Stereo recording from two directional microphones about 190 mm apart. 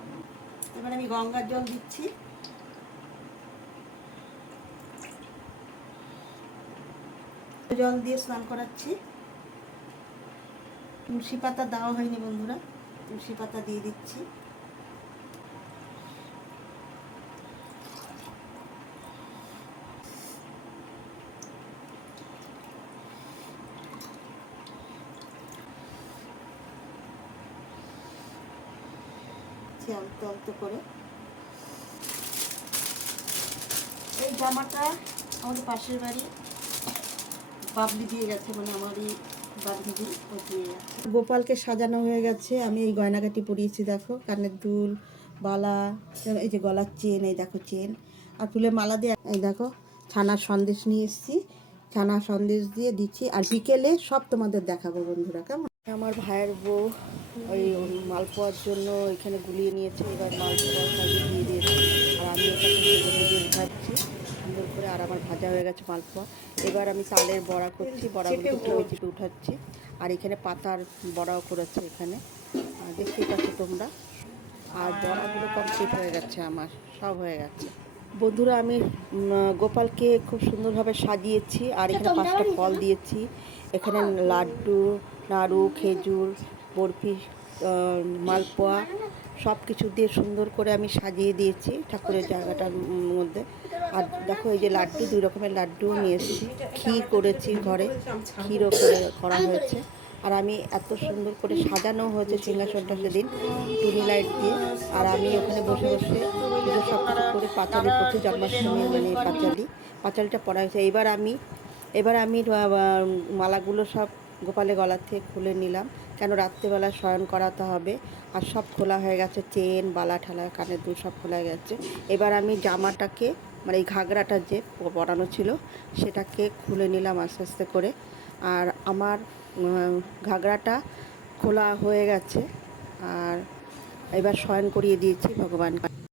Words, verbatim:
এবার আমি গঙ্গার জল দিচ্ছি। জল দিয়ে স্নান করাচ্ছি। তুলসী পাতা দেওয়া হয়নি বন্ধুরা, তুলসী পাতা দিয়ে দিচ্ছি। আলতো আলতো করে। এই জামাটা আমাদের পাশের বাড়ি বাবলি দিয়ে গেছে, মানে আমারই বান্ধবী ও দিয়ে গেছে। গোপালকে সাজানো হয়ে গেছে। আমি এই গয়নাগাটি পরিয়েছি, দেখো কানের দুল, বালা, এই যে গলার চেন, এই দেখো চেন আর ফুলের মালা দিয়ে। এই দেখো ছানার সন্দেশ নিয়ে এসেছি, ছানা সন্দেশ দিয়ে দিচ্ছি। আর বিকেলে সব তোমাদের দেখাবো বন্ধুরা, কেমন। আমার ভাইয়ের বউ ওই মালপোয়ার জন্য এখানে গুলিয়ে নিয়েছে, এবার মালপোয়া সাজিয়ে দিয়ে দিয়েছে। আর আমি ওটাকে ভাজছি সুন্দর করে। আর আমার ভাজা হয়ে গেছে মালপোয়া। এবার আমি চালের বড়া করছি, বড়াগুলো চেপে চেপে উঠাচ্ছি। আর এখানে পাতার বড়াও করেছে এখানে, দেখতেই পাচ্ছ তোমরা। আর বড়াগুলো কমপ্লিট হয়ে গেছে, আমার সব হয়ে গেছে বন্ধুরা। আমি গোপালকে খুব সুন্দরভাবে সাজিয়েছি। আর এখানে পাঁচটা ফল দিয়েছি, এখানে লাড্ডু, নাড়ু, খেজুর, বরফি, মালপোয়া সব কিছু দিয়ে সুন্দর করে আমি সাজিয়ে দিয়েছি ঠাকুরের জায়গাটার মধ্যে। আর দেখো এই যে লাড্ডু, দুই রকমের লাড্ডুও নিয়ে এসেছি। ক্ষীর করেছি ঘরে, ক্ষীরও করে করা হয়েছে। আর আমি এত সুন্দর করে সাজানো হয়েছে সিংহাসনটা সেদিন টুনি লাইট দিয়ে। আর আমি ওখানে বসে বসে পুজো সব কিছু করে পাঁচালি করছি, জন্মাষ্টমী মানে পাঁচালি পাঁচালিটা পড়া হয়েছে। এবার আমি এবার আমি মালাগুলো সব গোপালের গলার থেকে খুলে নিলাম, কেন রাত্রেবেলা শয়ন করাতে হবে। আর সব খোলা হয়ে গেছে, চেন, বালা, ঠালা, কানের দুল সব খোলা হয়ে গেছে। এবার আমি জামাটাকে, মানে এই ঘাগরাটা যে পরানো ছিল সেটাকে খুলে নিলাম আস্তে আস্তে করে। আর আমার ঘাগরাটা খোলা হয়ে গেছে। আর এবার শয়ন করিয়ে দিয়েছি ভগবানকে।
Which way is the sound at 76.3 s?
45° right (ahead or behind).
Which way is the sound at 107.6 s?
35° right (ahead or behind).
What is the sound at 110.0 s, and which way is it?
A woman's voice, 40° right (ahead or behind).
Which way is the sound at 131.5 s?
50° right (ahead or behind).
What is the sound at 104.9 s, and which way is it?
A woman's voice, 40° right (ahead or behind).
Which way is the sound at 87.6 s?
35° right (ahead or behind).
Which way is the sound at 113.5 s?
35° right (ahead or behind).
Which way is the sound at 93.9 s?
35° right (ahead or behind).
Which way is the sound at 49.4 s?
20° right (ahead or behind).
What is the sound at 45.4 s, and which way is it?
Speech, 30° right (ahead or behind).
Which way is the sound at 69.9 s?
40° right (ahead or behind).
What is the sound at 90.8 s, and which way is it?
A woman's voice, 45° right (ahead or behind).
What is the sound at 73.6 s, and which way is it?
Speech, 35° right (ahead or behind).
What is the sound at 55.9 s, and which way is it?
Speech, 45° right (ahead or behind).